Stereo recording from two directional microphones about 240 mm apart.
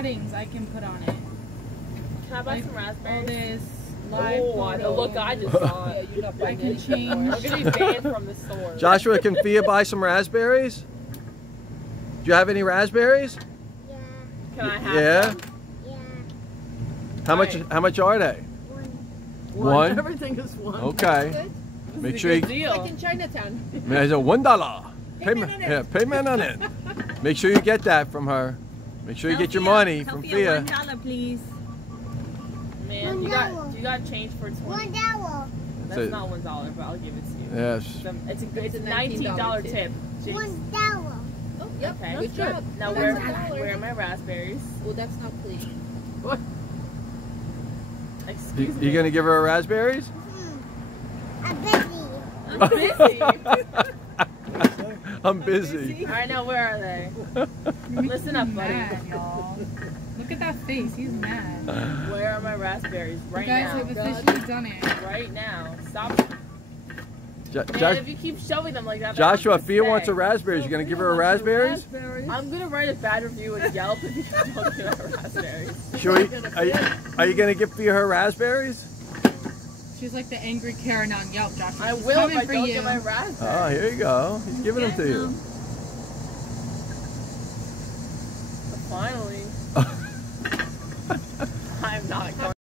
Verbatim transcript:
Puddings I can put on it. Can I buy like some raspberries? All this live oh, the look I just saw. Yeah, you're not buying I can change. We're going to be banned from the store. Joshua, can Fia buy some raspberries? Do you have any raspberries? Yeah. Can I have yeah? them? Yeah. How much, right. how much are they? One. One? One? Everything is one. Okay. Make sure you... Deal. Like in Chinatown. There's a one dollar. Payment on it. Yeah, payment on it. Make sure you get that from her. Make sure you get your money from Fia. One dollar, please. Man, you got you got change for twenty. One dollar. That's not one dollar, but I'll give it to you. Yes. It's a good. It's a nineteen dollar tip. One dollar. Oh, yep. Okay. Good job. Now where where are my raspberries? Well, that's not clean. What? Excuse you, me. You gonna give her raspberries? Mm-hmm. I'm busy. I'm busy. I'm busy. All right, now where are they? Listen up, buddy. Y'all. Look at that face. He's mad. Where are my raspberries? Right now. You guys have officially done it. Right now. Stop. Jo Man, if you keep shoving them like that. Joshua, Fia wants a raspberries. You gonna give her a raspberries? raspberries? I'm gonna write a bad review and Yelp if you don't give her raspberries. Sure. Are you, are you gonna give Fia her raspberries? She's like the angry Karen on Yelp, Joshua. I will if I don't get my raspberries. Oh, here you go. He's giving them to you. Finally. I'm not going.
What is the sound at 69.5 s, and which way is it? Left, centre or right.
Speech, centre.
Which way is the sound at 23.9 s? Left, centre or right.
Centre.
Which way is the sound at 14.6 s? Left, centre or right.
Centre.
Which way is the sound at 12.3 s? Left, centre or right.
Centre.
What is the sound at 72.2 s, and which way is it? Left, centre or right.
Speech, centre.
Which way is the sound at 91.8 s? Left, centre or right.
Centre.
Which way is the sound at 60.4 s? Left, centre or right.
Right.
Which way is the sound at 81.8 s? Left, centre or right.
Centre.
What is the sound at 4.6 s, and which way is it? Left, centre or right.
Speech, centre.